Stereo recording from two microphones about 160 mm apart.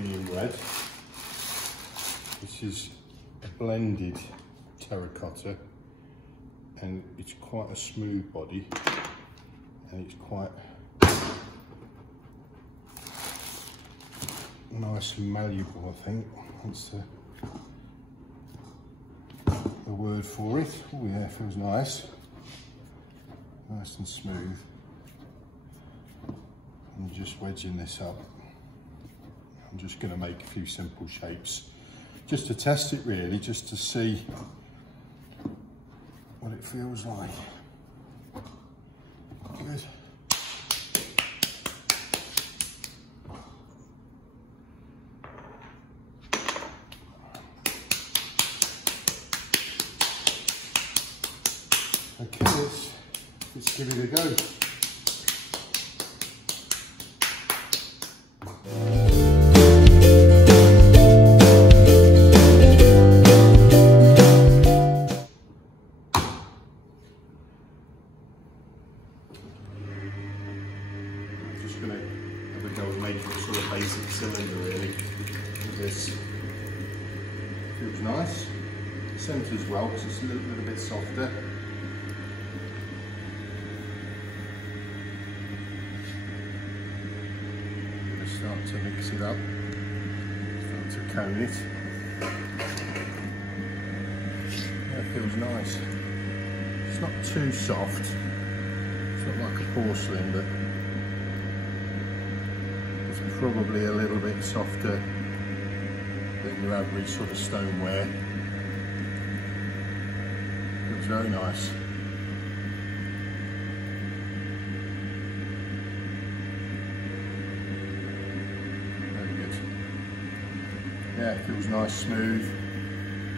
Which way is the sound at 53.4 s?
10° left (ahead or behind).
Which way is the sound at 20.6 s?
30° left (ahead or behind).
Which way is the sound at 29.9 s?
30° left (ahead or behind).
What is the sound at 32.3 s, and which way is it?
Speech, 30° left (ahead or behind).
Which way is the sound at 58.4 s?
Centre (ahead or behind).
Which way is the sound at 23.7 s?
20° left (ahead or behind).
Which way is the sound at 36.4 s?
30° left (ahead or behind).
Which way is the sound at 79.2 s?
15° left (ahead or behind).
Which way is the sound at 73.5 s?
15° left (ahead or behind).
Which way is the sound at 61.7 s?
Centre (ahead or behind).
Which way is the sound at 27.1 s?
35° left (ahead or behind).